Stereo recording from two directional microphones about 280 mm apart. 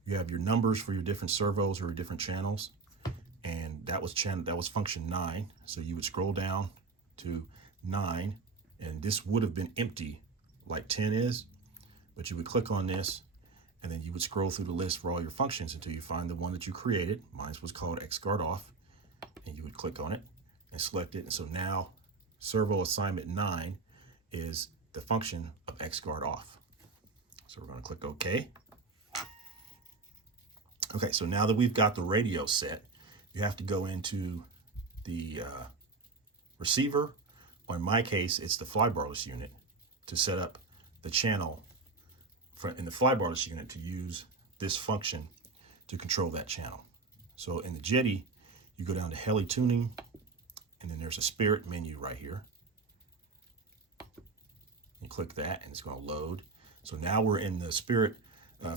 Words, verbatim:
You have your numbers for your different servos or your different channels. And that was channel, that was function nine. So you would scroll down to nine, and this would have been empty like ten is, but you would click on this, and then you would scroll through the list for all your functions until you find the one that you created. Mine was called X Guard Off, and you would click on it and select it. And so now servo assignment nine is the function of X Guard Off. So we're going to click OK. Okay, so now that we've got the radio set, you have to go into the uh, receiver, or in my case, it's the flybarless unit, to set up the channel for, in the flybarless unit to use this function to control that channel. So in the Jetty, you go down to heli tuning, and then there's a Spirit menu right here. You click that, and it's going to load. So now we're in the Spirit uh,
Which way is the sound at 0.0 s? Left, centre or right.
Right.